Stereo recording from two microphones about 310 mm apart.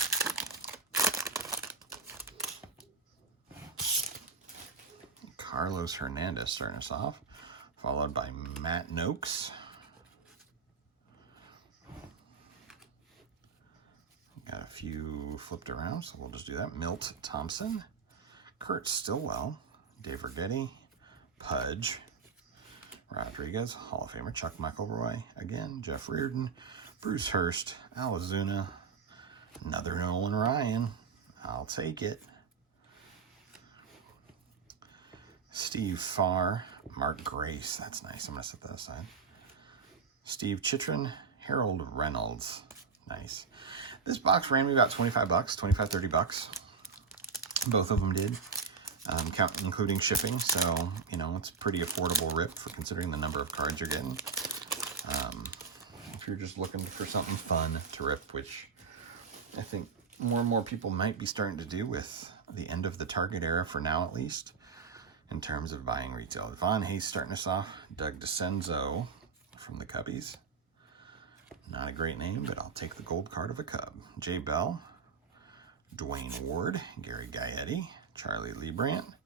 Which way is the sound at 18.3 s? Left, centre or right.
Centre.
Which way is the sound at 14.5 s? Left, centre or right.
Centre.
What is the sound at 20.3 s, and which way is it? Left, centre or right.
Speech, centre.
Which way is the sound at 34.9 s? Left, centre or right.
Centre.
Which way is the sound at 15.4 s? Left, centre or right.
Centre.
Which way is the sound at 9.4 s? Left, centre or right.
Centre.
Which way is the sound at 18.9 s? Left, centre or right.
Centre.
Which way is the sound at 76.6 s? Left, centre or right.
Centre.